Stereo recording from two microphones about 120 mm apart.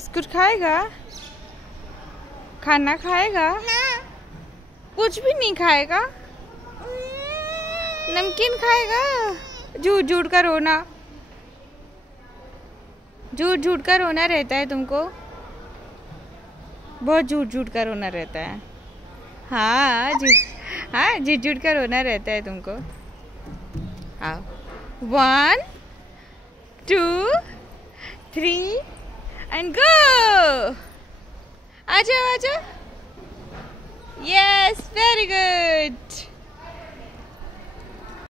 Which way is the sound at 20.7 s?
10° right (ahead or behind).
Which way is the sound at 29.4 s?
15° left (ahead or behind).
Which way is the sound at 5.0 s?
Centre (ahead or behind).